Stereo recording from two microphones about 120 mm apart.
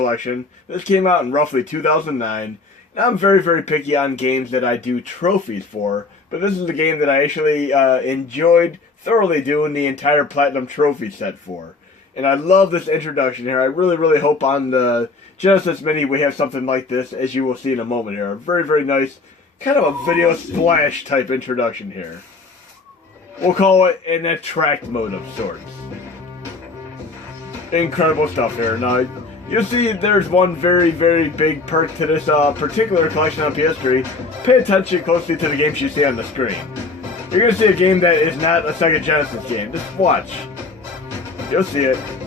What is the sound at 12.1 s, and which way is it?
A man's voice, 65° left (ahead or behind).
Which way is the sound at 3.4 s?
70° left (ahead or behind).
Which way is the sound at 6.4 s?
70° left (ahead or behind).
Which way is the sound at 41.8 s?
60° left (ahead or behind).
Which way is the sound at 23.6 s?
65° left (ahead or behind).